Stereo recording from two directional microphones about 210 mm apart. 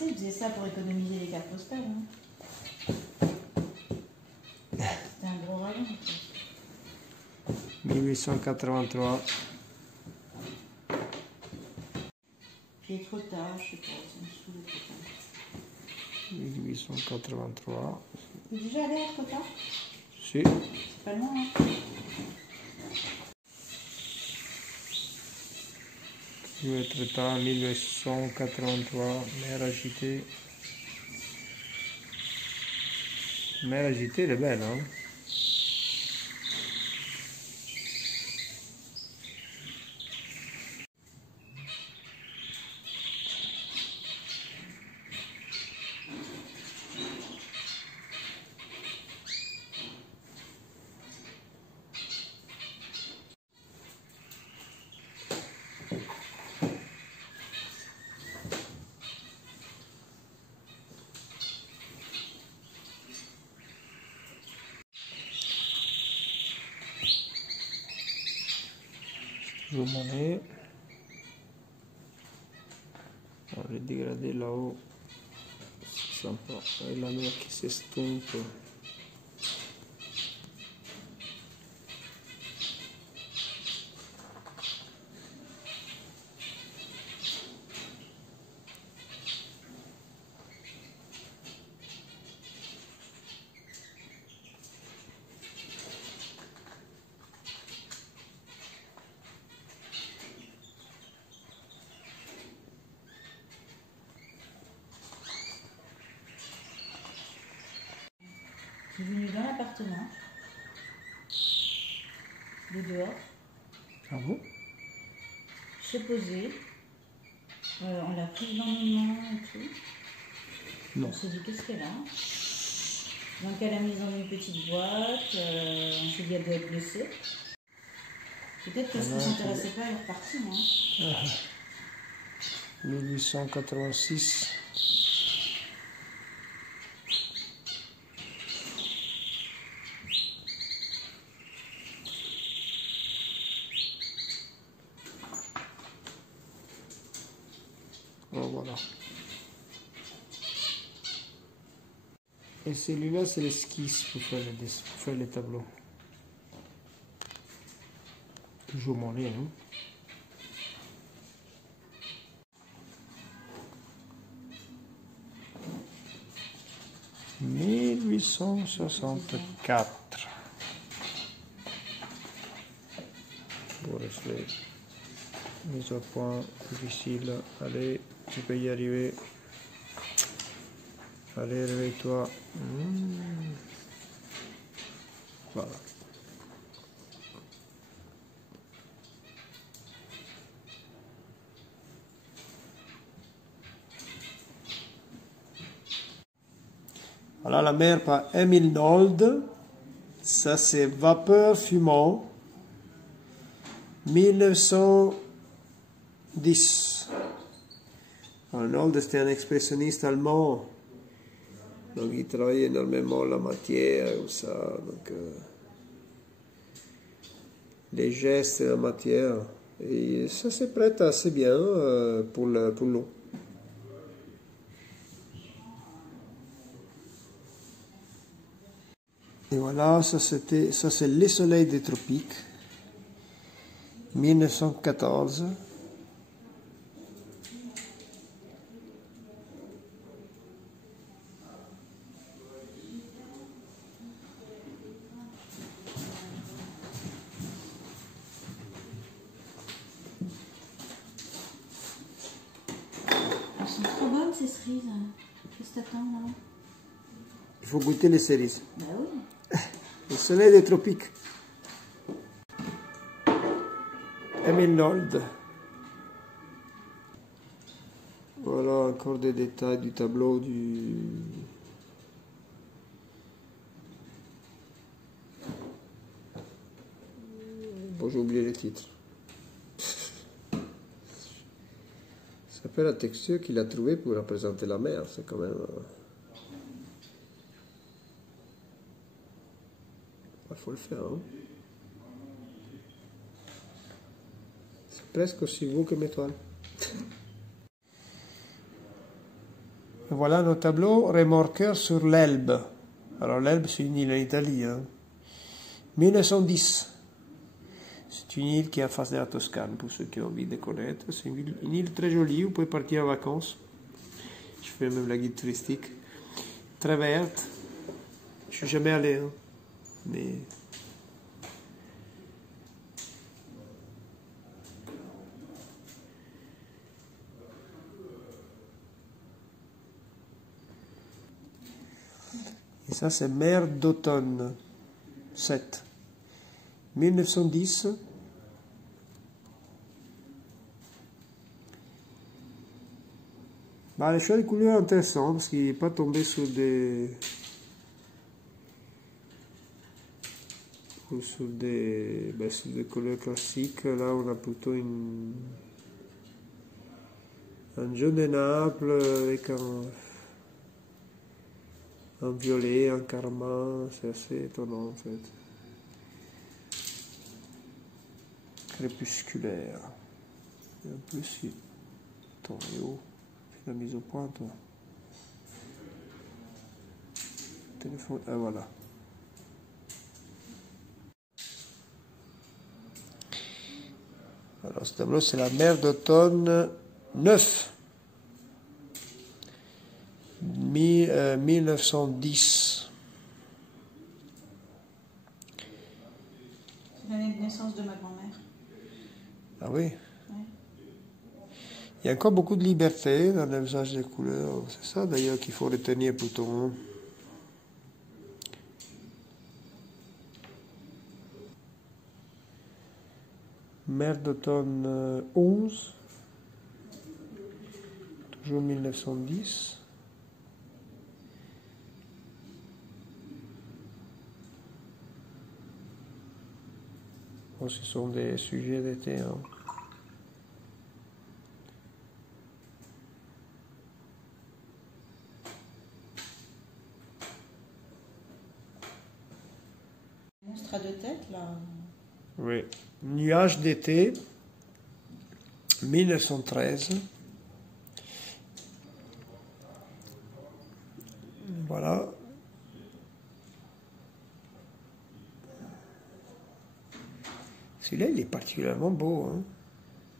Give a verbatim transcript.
Ils faisaient ça pour économiser les cartes postales. Hein. C'était un gros rayon. mille huit cent quatre-vingt-trois. J'ai trop tard, je sais pas, ça me saoule trop tard. mille huit cent quatre-vingt-trois. Vous êtes déjà allé à trop tard? Si. C'est pas loin, hein. Etretat, mille huit cent quatre-vingt-trois, mer agitée. Mer agitée, elle est belle, hein. Monnaie. On va dégrader là-haut. C'est sympa. Et la mer qui s'estompe. Je suis venue dans l'appartement, de dehors. Ah bon? C'est posé, euh, on l'a prise dans nos mains et tout. Non. On s'est dit qu'est-ce qu'elle a? Donc elle a mis dans une petite boîte, euh, on s'est dit elle doit être blessée. Peut-être parce qu'on ne s'intéressait pas, elle est repartie. Hein. Ah. mille huit cent quatre-vingt-six. Oh, voilà. Et celui-là, c'est l'esquisse pour faire les, pour faire les tableaux. Toujours mollet, hein. mille huit cent soixante-quatre. Boris les mise au point, difficile. Allez, tu peux y arriver. Allez, réveille-toi. Mmh. Voilà. Voilà la mer par Emil Nold. Ça c'est Vapeur fumant. mille neuf cent dix. Nold c'était un expressionniste allemand. Donc il travaillait énormément la matière ou ça. Donc, euh, les gestes et la matière. Et ça se prête assez bien euh, pour le pour l'eau. Et voilà, ça c'était ça c'est Les Soleils des Tropiques. mille neuf cent quatorze. Elles sont trop bonnes ces cerises. Qu'est-ce que t'attends là? Il faut goûter les cerises. Bah oui. Le soleil des tropiques. Eminold. Voilà encore des détails du tableau du... Bon, j'ai oublié les titres. C'est un peu la texture qu'il a trouvée pour représenter la mer, c'est quand même... Il faut le faire, hein. C'est presque aussi beau que mes toiles. Voilà nos tableaux remorqueurs sur l'Elbe. Alors l'Elbe, c'est une île en Italie. Hein. mille neuf cent dix. C'est une île qui est en face de la Toscane, pour ceux qui ont envie de connaître. C'est une, une île très jolie, vous pouvez partir en vacances. Je fais même la guide touristique. Très verte. Je suis jamais allé, hein. Mais... Et ça, c'est Mer d'automne, sept. mille neuf cent dix. Bah, les choix de couleurs intéressants, parce qu'il n'est pas tombé sur des... Sur des... Bah, sur des couleurs classiques. Là, on a plutôt une... un jaune de Naples avec un... un violet, un carmin, c'est assez étonnant en fait. Crépusculaire. Et en plus, il est haut. La mise au point, toi. Téléphone, ah voilà. Alors ce tableau, c'est la mer d'automne neuf. mille neuf cent dix. C'est l'année de naissance de ma grand-mère. Ah oui? Oui. Il y a encore beaucoup de liberté dans le usage des couleurs. C'est ça d'ailleurs qu'il faut retenir plutôt. Hein. Mer d'automne onze. Toujours mille neuf cent dix. Bon, ce sont des sujets d'été. Hein. Monstre à deux têtes, là. Oui. Nuages d'été, mille neuf cent treize. Voilà. Celui-là, il est particulièrement beau. Hein.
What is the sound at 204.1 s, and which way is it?
A man's voice, 15° left (ahead or behind).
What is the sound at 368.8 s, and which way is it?
Speech, 10° left (ahead or behind).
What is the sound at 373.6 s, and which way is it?
Speech, 10° left (ahead or behind).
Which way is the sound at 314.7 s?
5° right (ahead or behind).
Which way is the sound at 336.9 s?
15° left (ahead or behind).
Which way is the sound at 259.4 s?
15° left (ahead or behind).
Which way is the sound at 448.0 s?
5° left (ahead or behind).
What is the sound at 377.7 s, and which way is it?
Speech, 10° left (ahead or behind).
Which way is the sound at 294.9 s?
20° left (ahead or behind).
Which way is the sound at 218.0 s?
15° left (ahead or behind).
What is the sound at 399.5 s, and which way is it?
Speech, centre (ahead or behind).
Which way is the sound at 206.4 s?
15° left (ahead or behind).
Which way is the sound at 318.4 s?
5° left (ahead or behind).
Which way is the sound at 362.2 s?
10° left (ahead or behind).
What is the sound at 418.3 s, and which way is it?
Speech, 5° left (ahead or behind).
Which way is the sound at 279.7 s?
20° left (ahead or behind).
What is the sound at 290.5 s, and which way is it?
Speech, 20° left (ahead or behind).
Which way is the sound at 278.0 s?
20° left (ahead or behind).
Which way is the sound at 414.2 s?
10° left (ahead or behind).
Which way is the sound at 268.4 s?
25° left (ahead or behind).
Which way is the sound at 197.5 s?
20° left (ahead or behind).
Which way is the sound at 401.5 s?
Centre (ahead or behind).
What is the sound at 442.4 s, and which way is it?
Speech, 5° left (ahead or behind).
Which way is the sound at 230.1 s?
20° left (ahead or behind).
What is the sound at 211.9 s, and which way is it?
Speech, 10° left (ahead or behind).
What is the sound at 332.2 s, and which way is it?
Speech, 15° left (ahead or behind).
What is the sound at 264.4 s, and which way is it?
Speech, 10° left (ahead or behind).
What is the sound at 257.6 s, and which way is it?
Speech, 10° left (ahead or behind).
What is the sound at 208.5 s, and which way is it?
Speech, 15° left (ahead or behind).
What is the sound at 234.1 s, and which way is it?
Speech, 15° left (ahead or behind).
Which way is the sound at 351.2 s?
10° left (ahead or behind).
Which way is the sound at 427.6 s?
10° left (ahead or behind).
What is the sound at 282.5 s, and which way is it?
Speech, 20° left (ahead or behind).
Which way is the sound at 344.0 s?
15° left (ahead or behind).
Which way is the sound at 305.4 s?
20° left (ahead or behind).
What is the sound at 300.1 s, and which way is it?
A man's voice, 15° left (ahead or behind).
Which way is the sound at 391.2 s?
5° left (ahead or behind).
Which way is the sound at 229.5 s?
20° left (ahead or behind).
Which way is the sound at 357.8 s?
10° left (ahead or behind).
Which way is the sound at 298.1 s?
15° left (ahead or behind).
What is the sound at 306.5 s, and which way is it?
Speech, 15° left (ahead or behind).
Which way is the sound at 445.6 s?
10° left (ahead or behind).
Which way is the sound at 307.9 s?
15° left (ahead or behind).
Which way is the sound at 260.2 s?
10° left (ahead or behind).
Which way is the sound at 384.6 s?
5° left (ahead or behind).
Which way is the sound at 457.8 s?
5° left (ahead or behind).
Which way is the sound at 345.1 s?
10° left (ahead or behind).